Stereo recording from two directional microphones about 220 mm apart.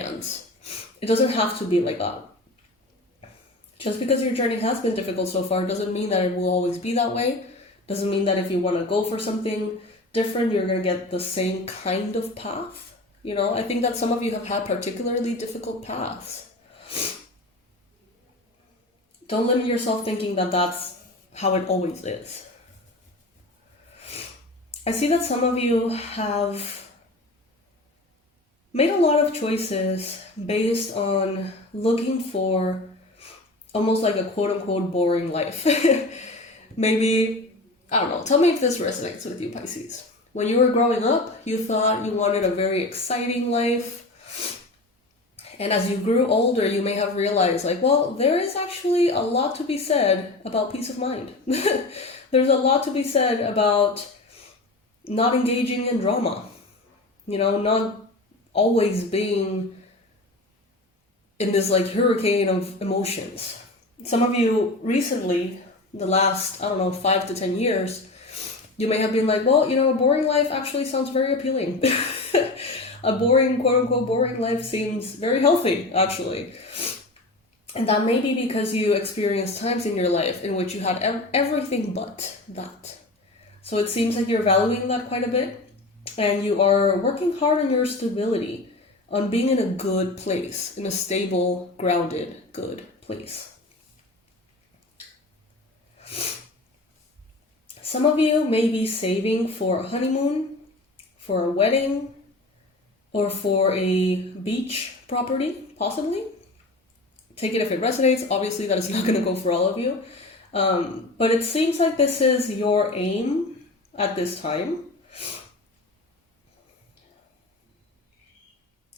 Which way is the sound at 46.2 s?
25° left (ahead or behind).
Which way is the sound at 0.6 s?
25° left (ahead or behind).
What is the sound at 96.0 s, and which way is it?
Sneeze, 25° left (ahead or behind).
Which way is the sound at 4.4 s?
25° left (ahead or behind).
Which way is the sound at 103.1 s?
25° left (ahead or behind).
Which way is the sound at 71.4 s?
25° left (ahead or behind).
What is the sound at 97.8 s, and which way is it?
Speech, 25° left (ahead or behind).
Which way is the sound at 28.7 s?
30° left (ahead or behind).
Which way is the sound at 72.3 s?
25° left (ahead or behind).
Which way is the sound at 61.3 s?
30° left (ahead or behind).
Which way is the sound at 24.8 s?
30° left (ahead or behind).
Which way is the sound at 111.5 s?
25° left (ahead or behind).